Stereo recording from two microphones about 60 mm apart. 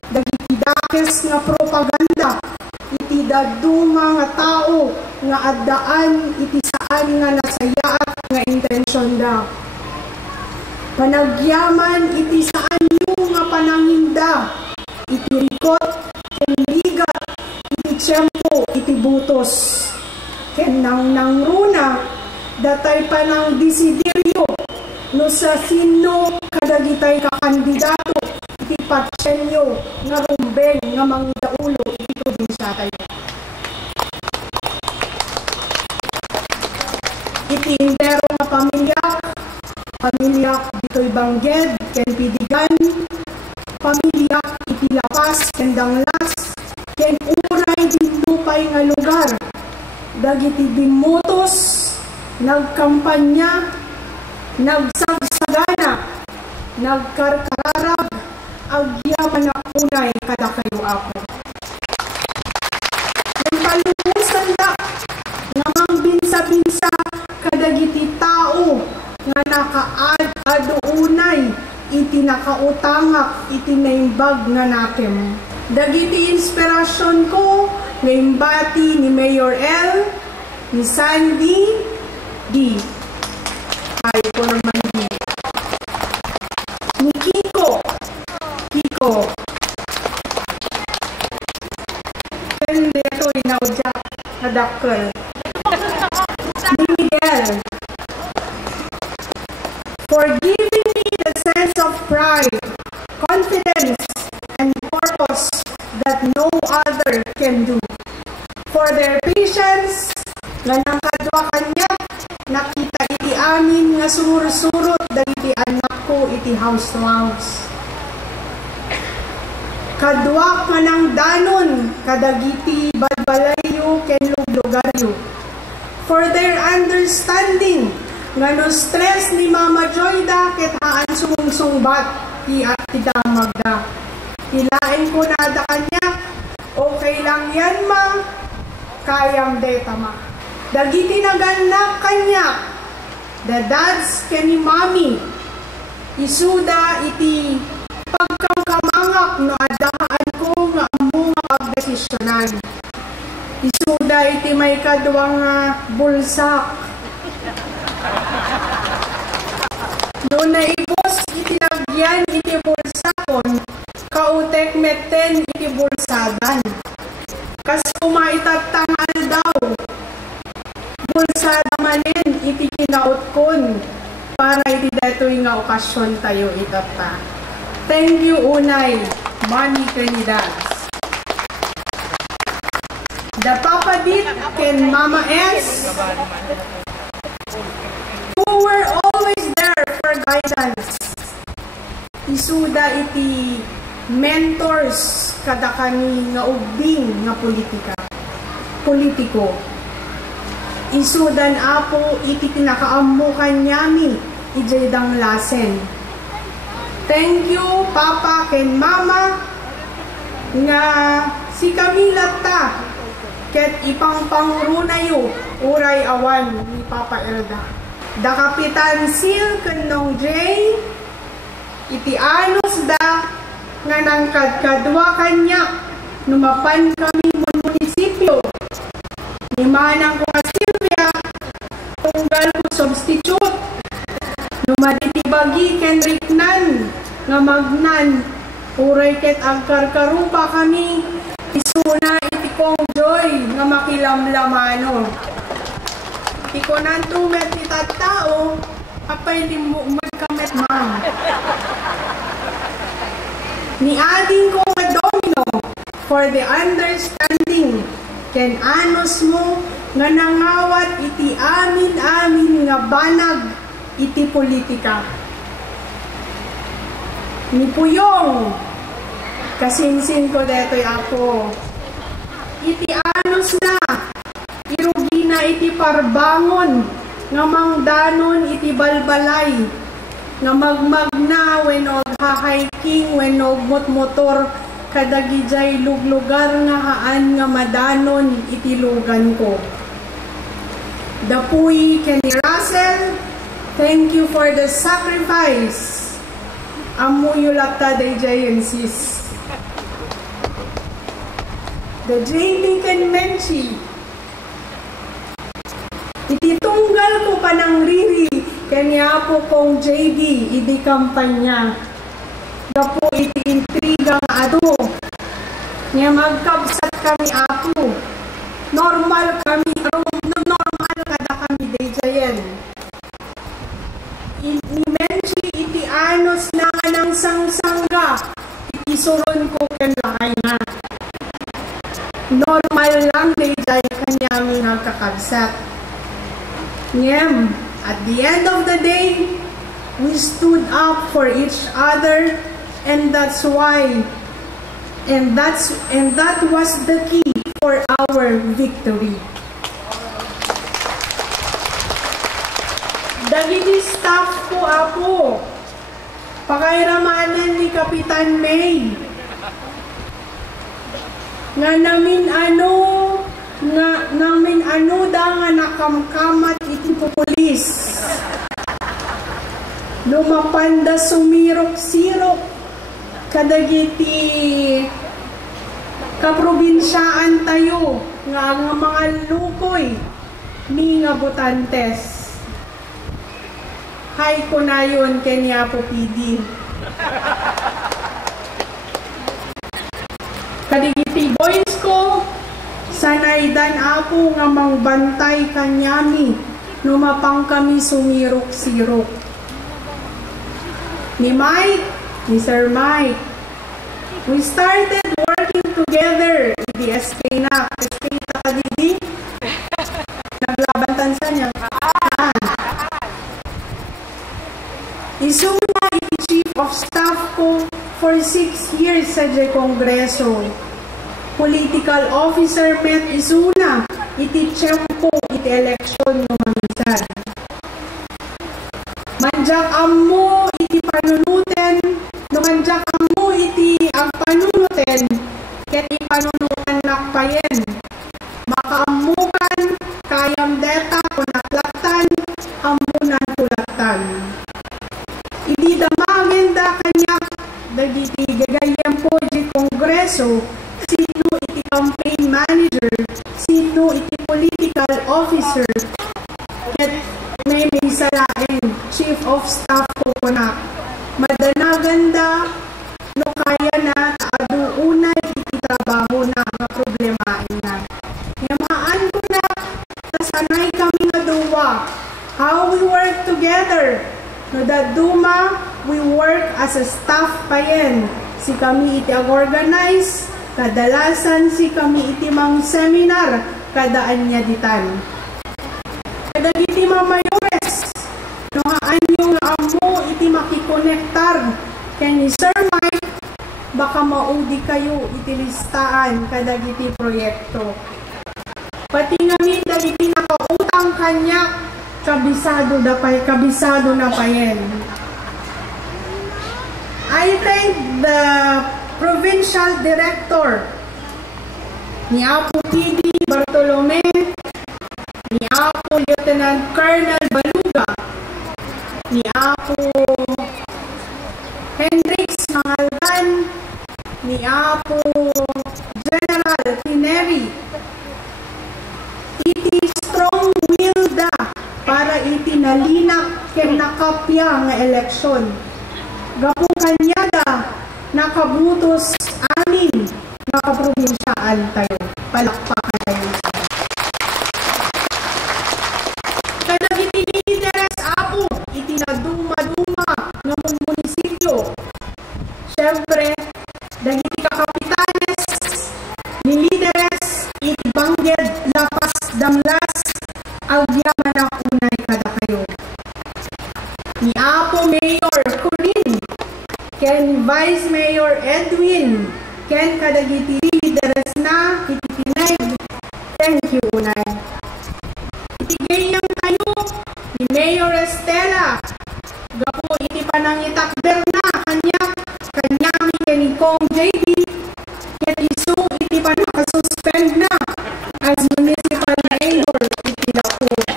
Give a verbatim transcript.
Dagiti dakes nga propaganda iti daduma nga tao nga addaan iti saan nga nasayaat nga intensyon da. Panagyaman iti saan yung nga pananginda iti rikot ken bigat iti tiyempo iti butos ken nang nangruna datay panang desideryo no sa sino kadagitay kakandidato iti patsenyo nga rumbeng nga mangidaulo iti probinsya tayo. Iti impero nga pamilya, pamilya dito'y bangged ken pidigan, pamilya iti lapas ken danglas ken uray dinupay nga lugar dagiti dimutos nagkampanya, nagsagsagana, nagkarkararag, agyaman na unay kada kayo ako. Nagpalubusan na, namang binsa-binsa, kadagiti tao, nga nakaad-aduunay, iti nakautangak, iti naimbag nga nakem. Dagiti inspirasyon ko, ngaimbati ni Mayor L, ni Sandy, D. Ay ko naman D. Ni Kiko. Kiko. Then ito inaudya na dakkel. Ni Miguel. For giving me the sense of pride, confidence, and purpose that no other can do. For their patience, nga nangkadwa kanya, nakita iti amin nga surur-surot dagiti anak ko iti house to house. Kadwa ka ng danon kadagiti balbalayo ken luglugaryo. For their understanding nga no stress ni Mama Joyda ket haan sungsungbat ti at kita magda. Ilain ko nada kanya, okay lang yan ma, kayang deta ma. Dagiti naganak kanya, the dads ken ni mami, isuda iti pagkangkamangak no adaan ko nga amo nga pagdesisyonan. Isuda iti may kadwang nga bulsak. No naipos iti lagyan iti bulsakon, kautek meten iti bulsadan. Kas kumaitatangal daw. Bulsada manen iti kinaot kon para iti datoy nga okasyon tayo itata. Thank you unay, Mami Trinidads. The Papa Dit and Mama S, who were always there for guidance. Isuda iti mentors kada kami nga ubing nga politika. Politiko. Isudan apo iti pinakaamukan nyami ijay danglasen. Thank you Papa ken Mama nga si Camila ta ket ipang pangurunayo uray awan ni Papa Elda. Da Kapitan Sil ken Nong Jay iti anos da nga nangkadkadwa kanya numapan kami mon munisipyo ni manang ko nga Silvia tunggal ko substitute numaditibagi ken riknan nga magnan uray ket agkarkarupa kami isuna iti kong joy nga makilamlamano ikonan tumet iti tao apay limu magkamet ma'am ni ading ko nga Domino for the understanding ken anos mo nga nangawat iti amin-amin nga banag iti politika. Ni Puyong kasinsin ko detoy ako iti anos na irugina iti parbangon nga mangdanon iti balbalay nga magmagna wenno ha-hiking wenno mot-motor kadagijay luglugar nga haan nga madanon iti lugan ko. Dapuy Kenny Russell, thank you for the sacrifice. Amuyo lakta dayjay sis. The J P Ken Menchi, Ititunggal ko pa ng riri, kanya po kong J D, idi kampanya. Gapo iti intriga nga ado. Nga magkabsat kami apo. Normal kami, normal kada kami dejayen. Ni Menchi iti anos na ng sangsangga, iti suron ko kanlahay na. Normal lang dejay kanya mi nagkakabsat. Ngem, at the end of the day, we stood up for each other, and that's why, and that's, and that was the key for our victory. Dagiti staff po apo, pakairamanan ni Kapitan May, nga namin ano, nga namin ano da nga nakamkamat iti pupulis. Lumapanda sumirok-sirok kadagiti kaprobinsyaan tayo nga nga mga lukoy mi nga butantes. Hay ko na yun kanya po P D. Kadigiti boys ko, sanaydan ako nga mangbantay kanyami, lumapang kami sumirok-sirok. Ni Mike, ni Sir Mike, we started working together in the S K na, S K na kadidi, naglabantan sa niya. Isuna iti chief of staff ko for six years sa J Kongreso. Political officer met isuna iti tiyempo iti eleksyon ng mamisan. Manjak ammo iti panunuten, no manjak ammo iti ang panunuten, ket ipanunutan nakpayen. Makaamukan, kayam deta kunaklatan, ammunan kulatan. Idi damagenda kanya dagiti gagayam po di Kongreso, sino iti campaign manager, sino iti political officer, ket may may salain chief of staff ko na madanaganda no kaya na taaduunay iti trabaho na nga problemain na. Yamaan ko na nasanay kami nga duwa how we work together. No daduma, we work as a staff payen. Si kami iti organize, kadalasan si kami iti mang seminar, kadaan niya ditan. Kadagiti mamayores, no haan yung amo iti makikonektar. Kaya ni Sir Mike, baka maudi kayo iti listaan kadagiti proyekto. Pati ngamin dagiti nakautang kanya, kabisado na pa, kabisado na pa yan. I thank the provincial director ni Apo P D Bartolome, ni Apo Lieutenant Colonel Baluga, ni Apo Hendrix Mangaldan, ni Apo General Tineri, iti strong will da para itinalinak ken nakapya nga eleksyon. Gapu kanyada nakabutos amin nakaprobinsyaan tayo. Palakpakan tayo. Kadagiti lideres apo itinaduma-duma ng munisipyo. Siyempre, dagiti kakapitanes ni lideres itibangged lapas damlas agyaman ang unay kada kayo. Ni Apo Mayor Corinne, ken Vice Mayor Edwin, ken kadagiti lideres na ititineg. Thank you unay. Itigayang kayo ni Mayor Estela, gapo iti panangitakber na kanya, kanya mi ken Kong J D, ket isu iti panakasuspend na as municipal mayor iti Lapu.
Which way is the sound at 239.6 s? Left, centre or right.
Right.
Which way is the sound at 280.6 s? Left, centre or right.
Left.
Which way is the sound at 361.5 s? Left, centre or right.
Left.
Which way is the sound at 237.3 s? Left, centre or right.
Right.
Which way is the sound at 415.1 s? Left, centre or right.
Left.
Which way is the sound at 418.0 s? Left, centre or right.
Left.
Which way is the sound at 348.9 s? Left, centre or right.
Left.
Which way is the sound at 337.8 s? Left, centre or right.
Left.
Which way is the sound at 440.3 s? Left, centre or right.
Left.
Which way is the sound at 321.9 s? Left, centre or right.
Right.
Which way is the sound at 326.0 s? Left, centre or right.
Right.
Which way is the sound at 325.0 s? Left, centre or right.
Right.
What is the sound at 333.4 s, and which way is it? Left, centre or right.
A woman's voice, left.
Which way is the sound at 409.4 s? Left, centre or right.
Right.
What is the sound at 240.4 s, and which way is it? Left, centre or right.
A woman's voice, right.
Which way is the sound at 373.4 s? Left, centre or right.
Left.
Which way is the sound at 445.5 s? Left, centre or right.
Left.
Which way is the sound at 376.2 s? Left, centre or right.
Left.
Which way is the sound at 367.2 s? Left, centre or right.
Left.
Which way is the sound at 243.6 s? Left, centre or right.
Right.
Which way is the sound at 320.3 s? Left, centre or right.
Right.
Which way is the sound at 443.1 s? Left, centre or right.
Left.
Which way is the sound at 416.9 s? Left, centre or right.
Left.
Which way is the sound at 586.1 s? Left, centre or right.
Right.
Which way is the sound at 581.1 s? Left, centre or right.
Centre.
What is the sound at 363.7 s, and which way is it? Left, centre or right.
Speech, left.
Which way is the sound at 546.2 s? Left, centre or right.
Centre.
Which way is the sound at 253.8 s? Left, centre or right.
Left.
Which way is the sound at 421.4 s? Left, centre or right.
Left.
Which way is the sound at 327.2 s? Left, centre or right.
Right.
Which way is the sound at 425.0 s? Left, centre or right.
Left.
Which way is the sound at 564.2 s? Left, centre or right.
Right.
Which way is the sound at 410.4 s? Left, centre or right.
Left.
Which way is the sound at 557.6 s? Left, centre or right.
Right.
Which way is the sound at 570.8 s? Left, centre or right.
Right.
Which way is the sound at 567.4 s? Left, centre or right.
Right.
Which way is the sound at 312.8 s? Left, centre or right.
Centre.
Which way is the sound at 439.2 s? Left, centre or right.
Left.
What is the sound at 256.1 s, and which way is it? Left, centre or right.
A woman's voice, left.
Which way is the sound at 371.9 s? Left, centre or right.
Left.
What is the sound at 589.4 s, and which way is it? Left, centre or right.
Music, right.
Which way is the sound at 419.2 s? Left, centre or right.
Left.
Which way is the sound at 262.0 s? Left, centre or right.
Left.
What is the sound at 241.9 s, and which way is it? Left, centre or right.
Speech, right.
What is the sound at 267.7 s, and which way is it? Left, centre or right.
A woman's voice, left.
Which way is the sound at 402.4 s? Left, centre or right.
Left.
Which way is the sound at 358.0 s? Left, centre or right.
Left.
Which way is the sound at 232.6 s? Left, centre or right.
Right.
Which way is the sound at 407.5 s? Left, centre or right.
Left.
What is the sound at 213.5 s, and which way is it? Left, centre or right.
A woman's voice, left.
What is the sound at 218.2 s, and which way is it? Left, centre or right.
A woman's voice, left.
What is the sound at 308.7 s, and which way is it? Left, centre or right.
A woman's voice, left.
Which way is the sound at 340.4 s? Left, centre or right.
Left.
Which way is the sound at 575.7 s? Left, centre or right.
Centre.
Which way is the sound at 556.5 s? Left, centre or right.
Left.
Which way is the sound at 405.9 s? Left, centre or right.
Left.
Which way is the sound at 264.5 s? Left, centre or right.
Left.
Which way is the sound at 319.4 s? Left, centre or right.
Right.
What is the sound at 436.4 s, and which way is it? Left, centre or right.
Music, left.